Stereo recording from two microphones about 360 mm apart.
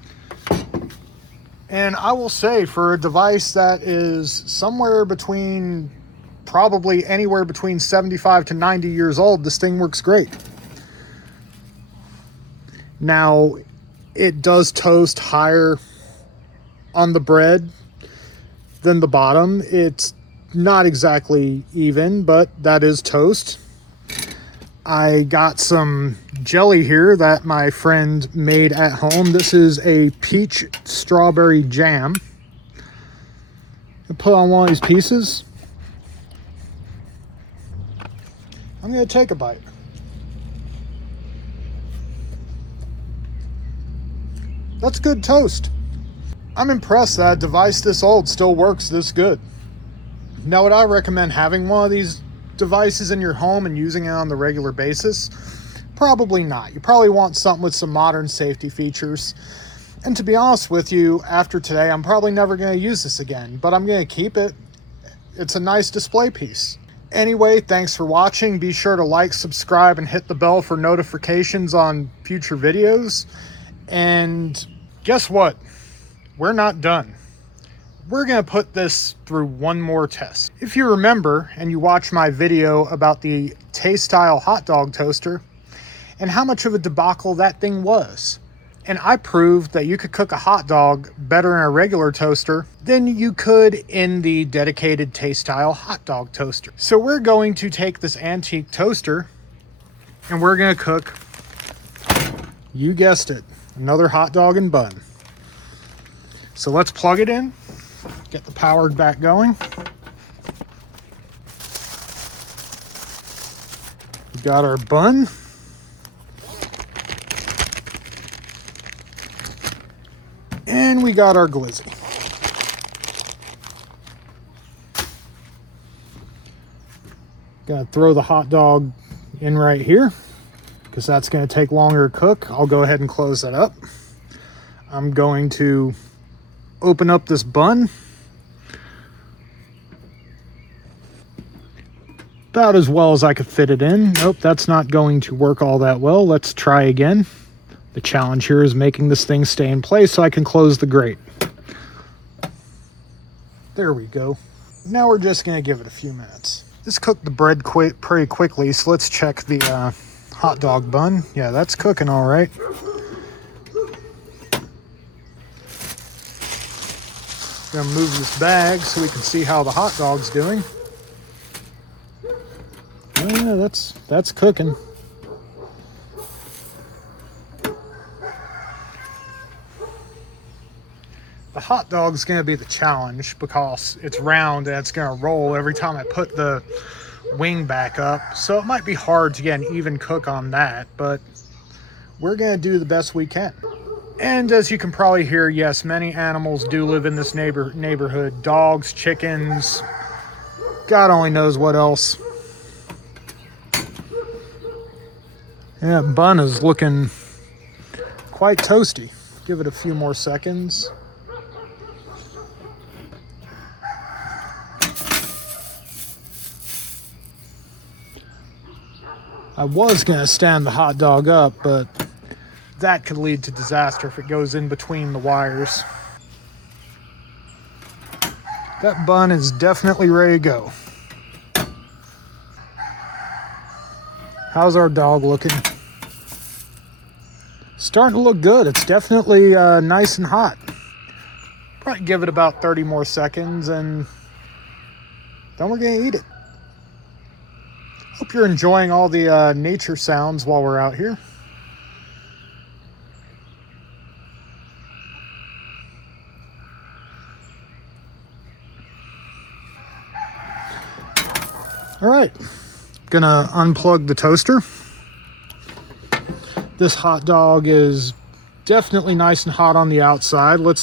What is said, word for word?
And I will say, for a device that is somewhere between, probably anywhere between seventy-five to ninety years old, this thing works great. Now, it does toast higher on the bread than the bottom. It's not exactly even, but that is toast. I got some jelly here that my friend made at home. This is a peach strawberry jam. I put on one of these pieces. I'm going to take a bite. That's good toast. I'm impressed that a device this old still works this good. Now, would I recommend having one of these devices in your home and using it on the regular basis? Probably not. You probably want something with some modern safety features. And to be honest with you, after today, I'm probably never going to use this again, but I'm going to keep it. It's a nice display piece. Anyway, thanks for watching. Be sure to like, subscribe, and hit the bell for notifications on future videos. And guess what? We're not done. We're going to put this through one more test. If you remember, and you watched my video about the Taste-Style hot dog toaster and how much of a debacle that thing was, and I proved that you could cook a hot dog better in a regular toaster than you could in the dedicated Taste-Style hot dog toaster. So we're going to take this antique toaster and we're going to cook, you guessed it, another hot dog and bun. So let's plug it in. Get the power back going. We got our bun. And we got our glizzy. Gotta throw the hot dog in right here because that's gonna take longer to cook. I'll go ahead and close that up. I'm going to open up this bun. About as well as I could fit it in. Nope, that's not going to work all that well. Let's try again. The challenge here is making this thing stay in place so I can close the grate. There we go. Now we're just going to give it a few minutes. This cooked the bread quick, pretty quickly, so let's check the uh, hot dog bun. Yeah, that's cooking all right. Gonna move this bag so we can see how the hot dog's doing. Oh, yeah, that's that's cooking. The hot dog's gonna be the challenge because it's round and it's gonna roll every time I put the wing back up. So it might be hard to get an even cook on that, but we're gonna do the best we can. And as you can probably hear, yes, many animals do live in this neighbor neighborhood. Dogs, chickens, God only knows what else. Yeah, bun is looking quite toasty. Give it a few more seconds. I was gonna stand the hot dog up, but that could lead to disaster if it goes in between the wires. That bun is definitely ready to go. How's our dog looking? Starting to look good. It's definitely uh, nice and hot. Probably give it about thirty more seconds and then we're gonna eat it. Hope you're enjoying all the uh, nature sounds while we're out here. All right, gonna unplug the toaster. This hot dog is definitely nice and hot on the outside. Let's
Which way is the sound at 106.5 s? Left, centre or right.
Centre.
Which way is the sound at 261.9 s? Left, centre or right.
Centre.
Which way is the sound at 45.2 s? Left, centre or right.
Centre.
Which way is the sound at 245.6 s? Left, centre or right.
Centre.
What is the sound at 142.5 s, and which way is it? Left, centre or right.
Speech, centre.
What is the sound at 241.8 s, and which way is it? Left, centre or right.
Speech, centre.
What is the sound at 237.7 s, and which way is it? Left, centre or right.
Speech, centre.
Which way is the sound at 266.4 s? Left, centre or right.
Centre.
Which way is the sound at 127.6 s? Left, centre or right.
Centre.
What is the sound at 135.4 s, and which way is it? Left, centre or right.
Speech, centre.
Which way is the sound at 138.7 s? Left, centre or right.
Centre.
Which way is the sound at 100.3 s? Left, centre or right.
Centre.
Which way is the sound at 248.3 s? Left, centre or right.
Centre.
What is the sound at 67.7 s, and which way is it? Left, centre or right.
Speech, centre.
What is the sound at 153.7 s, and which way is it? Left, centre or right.
Speech, centre.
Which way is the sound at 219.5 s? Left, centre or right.
Centre.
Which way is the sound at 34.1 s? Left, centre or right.
Centre.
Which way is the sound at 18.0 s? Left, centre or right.
Centre.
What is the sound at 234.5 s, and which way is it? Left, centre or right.
Speech, centre.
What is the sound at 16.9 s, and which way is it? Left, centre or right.
Speech, centre.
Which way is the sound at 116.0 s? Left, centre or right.
Right.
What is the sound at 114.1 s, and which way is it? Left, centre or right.
Speech, centre.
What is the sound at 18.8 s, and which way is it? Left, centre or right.
Speech, centre.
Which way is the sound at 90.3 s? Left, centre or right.
Centre.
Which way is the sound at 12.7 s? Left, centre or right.
Centre.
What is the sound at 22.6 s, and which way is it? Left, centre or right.
Speech, centre.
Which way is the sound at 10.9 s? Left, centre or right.
Centre.